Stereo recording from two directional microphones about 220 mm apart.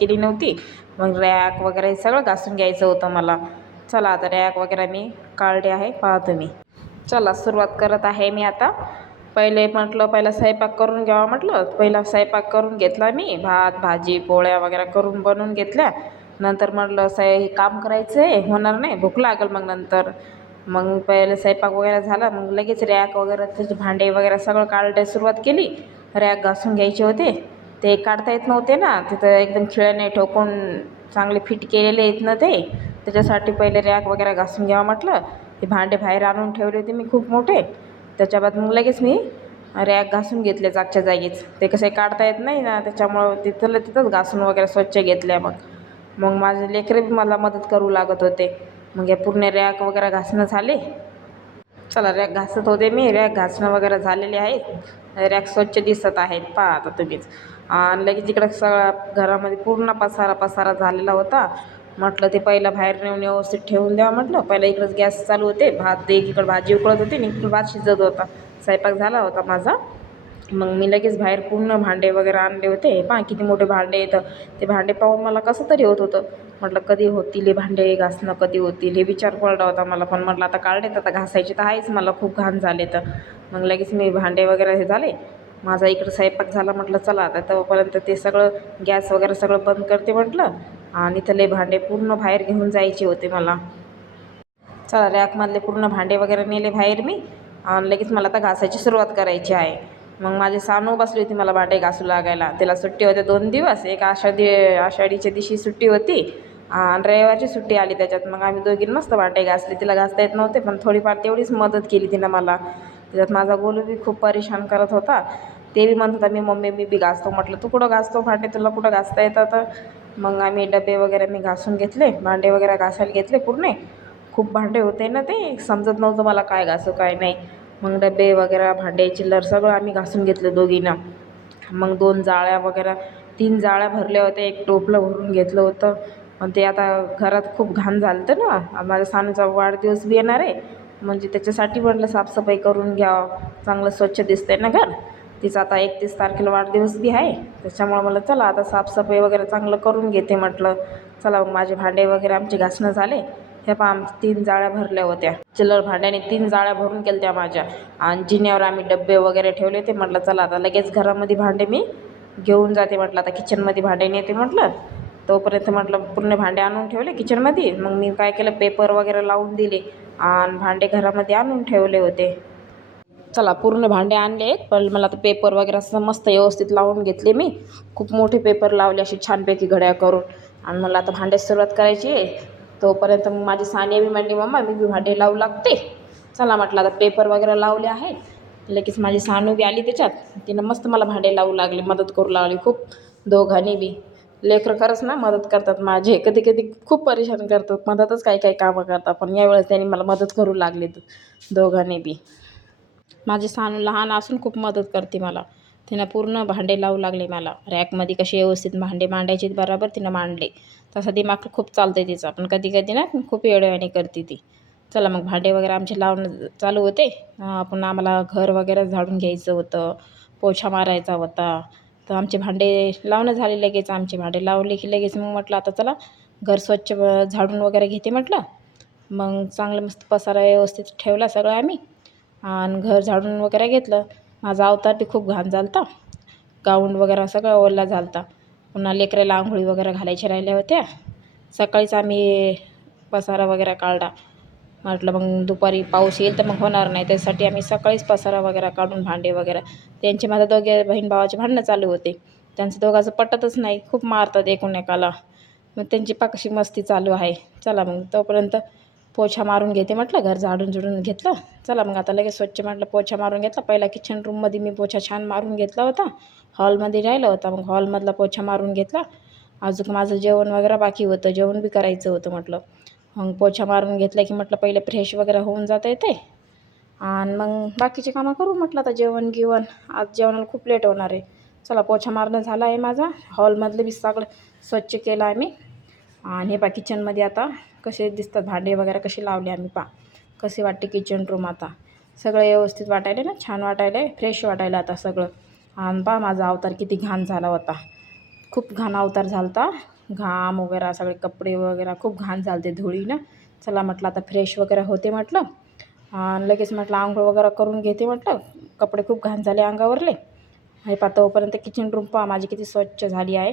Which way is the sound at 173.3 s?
20° right (ahead or behind).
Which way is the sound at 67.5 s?
20° right (ahead or behind).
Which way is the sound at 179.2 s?
15° right (ahead or behind).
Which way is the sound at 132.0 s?
20° right (ahead or behind).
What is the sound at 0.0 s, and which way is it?
A woman's voice, 25° right (ahead or behind).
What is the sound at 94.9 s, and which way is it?
A woman's voice, 25° right (ahead or behind).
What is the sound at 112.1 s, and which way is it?
A woman's voice, 20° right (ahead or behind).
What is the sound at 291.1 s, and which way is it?
A woman's voice, 10° right (ahead or behind).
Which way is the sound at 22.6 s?
20° right (ahead or behind).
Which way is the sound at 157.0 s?
20° right (ahead or behind).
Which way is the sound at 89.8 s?
20° right (ahead or behind).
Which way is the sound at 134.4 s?
20° right (ahead or behind).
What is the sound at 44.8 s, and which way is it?
A woman's voice, 20° right (ahead or behind).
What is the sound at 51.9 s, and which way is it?
A woman's voice, 25° right (ahead or behind).